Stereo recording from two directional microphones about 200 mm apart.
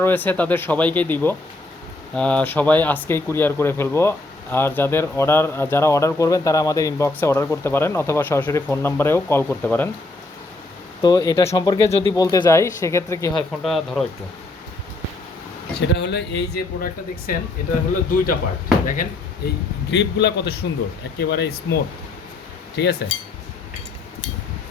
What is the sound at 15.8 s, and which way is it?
A man's voice, 60° left (ahead or behind).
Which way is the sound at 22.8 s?
55° left (ahead or behind).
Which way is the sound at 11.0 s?
20° left (ahead or behind).